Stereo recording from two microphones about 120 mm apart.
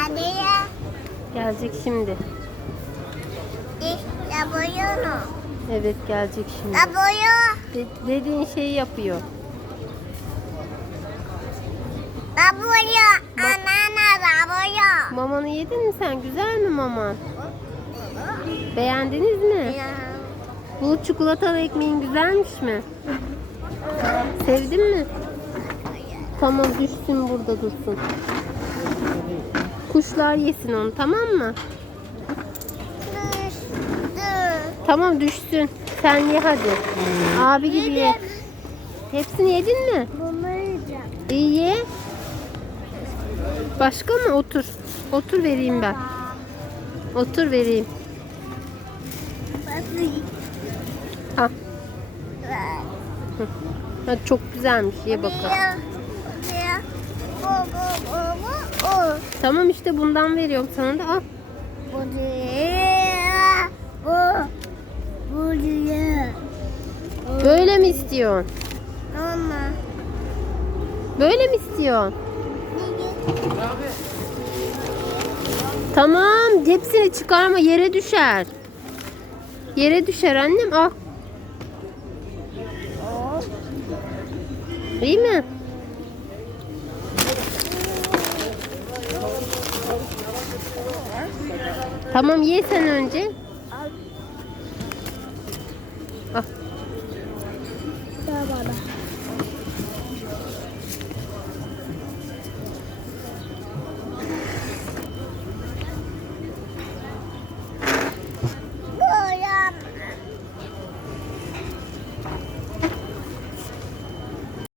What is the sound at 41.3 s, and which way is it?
A child's voice, 5° right (ahead or behind).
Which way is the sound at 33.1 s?
Centre (ahead or behind).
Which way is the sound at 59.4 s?
30° left (ahead or behind).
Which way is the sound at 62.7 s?
15° left (ahead or behind).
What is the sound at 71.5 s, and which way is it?
Speech, 25° right (ahead or behind).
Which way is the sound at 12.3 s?
10° right (ahead or behind).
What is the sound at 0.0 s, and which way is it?
Child singing, 10° left (ahead or behind).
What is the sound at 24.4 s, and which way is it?
Speech, 15° left (ahead or behind).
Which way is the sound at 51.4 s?
15° left (ahead or behind).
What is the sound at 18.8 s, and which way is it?
Speech, 10° left (ahead or behind).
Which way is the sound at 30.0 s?
20° left (ahead or behind).